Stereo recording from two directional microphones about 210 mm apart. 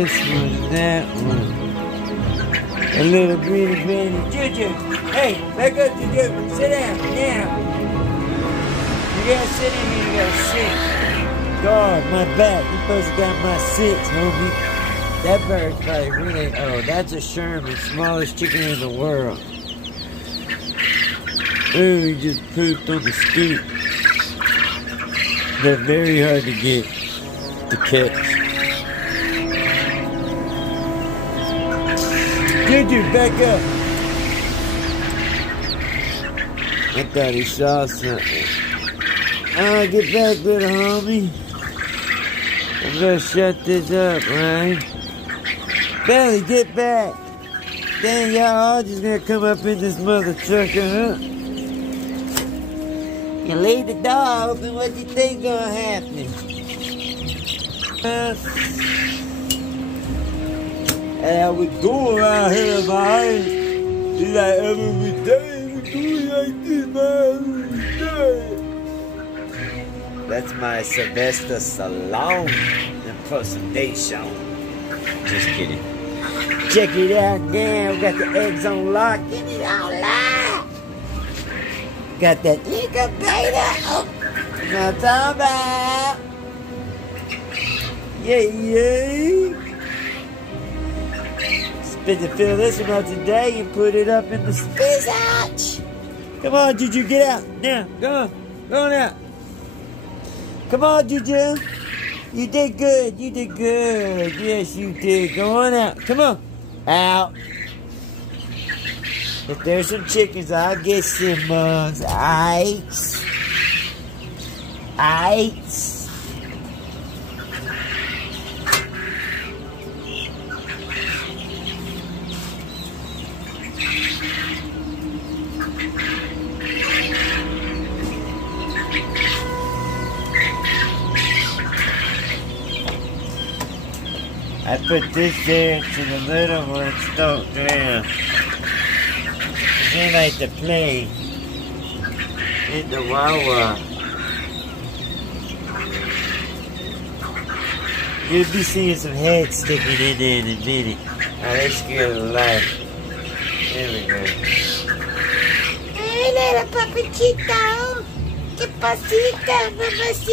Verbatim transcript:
This one, that one. A little bitty bitty. Juju, hey, back up to Juju. Sit down, now. You gotta sit in here, you gotta sit. Guard, my back. You supposed to got my six, homie. That bird's probably really, oh, that's a Sherman, smallest chicken in the world. Ooh, he just pooped on the scoop. They're very hard to get, to catch. Juju, back up. I thought he saw something. Oh, get back, little homie. I'm gonna shut this up, right? Belly, get back. Dang, y'all all just gonna come up in this mother trucker, huh? You leave the door open, what you think gonna happen? Uh, and we go around here, man. He's like, every day we do like this, man, every day. That's my Sylvester Stallone impersonation. Just kidding. Check it out now. We got the eggs on lock. Get it on lock. Got that incubator. Oh, now talk about. Yeah, yeah. Spit to fill this one up today and put it up in the spizach. Come on, Juju, get out. Now, go on. Go on out. Come on, Juju. You did good. You did good. Yes, you did. Go on out. Come on. Out. If there's some chickens, I'll get some mugs. Ice. Ice. I put this there so the little ones don't drown. They like to play in the Wawa. You'll be seeing some heads sticking in there in a minute. Oh, they're scared of life. There we go. Hey, little papachito. Que pasita, mamacita.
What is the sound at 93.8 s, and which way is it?
Speech, 15° left (ahead or behind).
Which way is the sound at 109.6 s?
20° left (ahead or behind).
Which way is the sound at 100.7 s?
25° left (ahead or behind).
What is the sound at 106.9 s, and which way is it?
Speech, 25° left (ahead or behind).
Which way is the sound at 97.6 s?
45° left (ahead or behind).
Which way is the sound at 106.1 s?
45° left (ahead or behind).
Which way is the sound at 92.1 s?
5° left (ahead or behind).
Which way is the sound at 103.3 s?
30° left (ahead or behind).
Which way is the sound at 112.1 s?
15° left (ahead or behind).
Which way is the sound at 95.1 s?
25° left (ahead or behind).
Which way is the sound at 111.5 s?
35° left (ahead or behind).